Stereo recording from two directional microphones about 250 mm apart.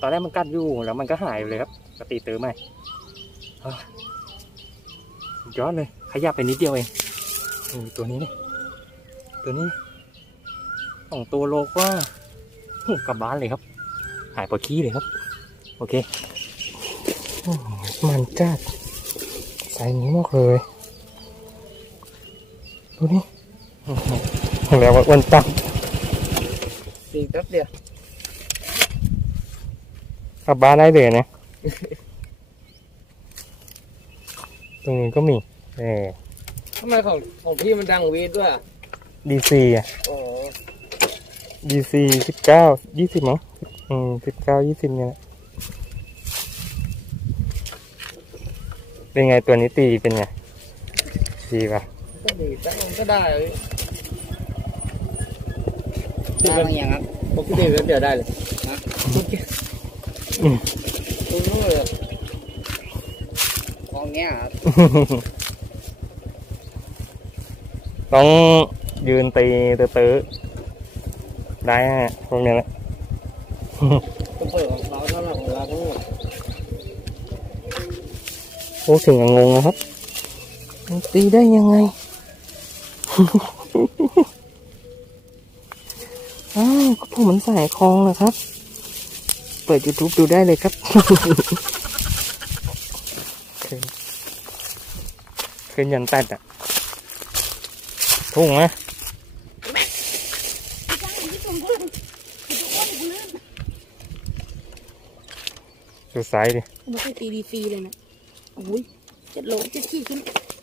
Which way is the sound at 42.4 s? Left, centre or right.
Centre.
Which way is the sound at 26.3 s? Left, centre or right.
Right.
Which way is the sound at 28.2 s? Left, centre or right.
Centre.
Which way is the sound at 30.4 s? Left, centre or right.
Centre.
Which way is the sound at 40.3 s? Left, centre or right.
Left.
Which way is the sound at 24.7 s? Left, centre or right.
Centre.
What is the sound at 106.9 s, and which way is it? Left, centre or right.
Speech, right.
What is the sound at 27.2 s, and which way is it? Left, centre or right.
Speech, right.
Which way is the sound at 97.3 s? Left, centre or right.
Centre.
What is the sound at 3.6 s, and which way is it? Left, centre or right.
Speech, centre.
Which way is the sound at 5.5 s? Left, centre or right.
Centre.